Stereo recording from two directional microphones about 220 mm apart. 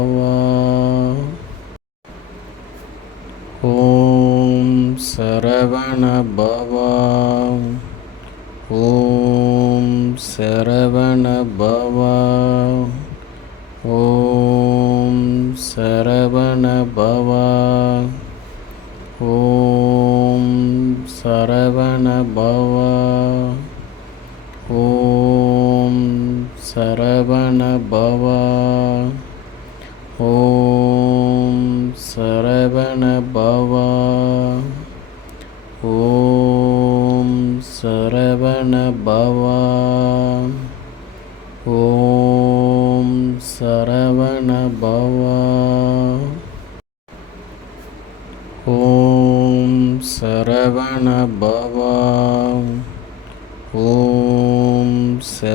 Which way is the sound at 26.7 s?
50° left (ahead or behind).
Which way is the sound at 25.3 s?
45° left (ahead or behind).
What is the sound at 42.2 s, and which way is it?
Music, 45° left (ahead or behind).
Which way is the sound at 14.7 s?
40° left (ahead or behind).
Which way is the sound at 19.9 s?
45° left (ahead or behind).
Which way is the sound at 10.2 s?
50° left (ahead or behind).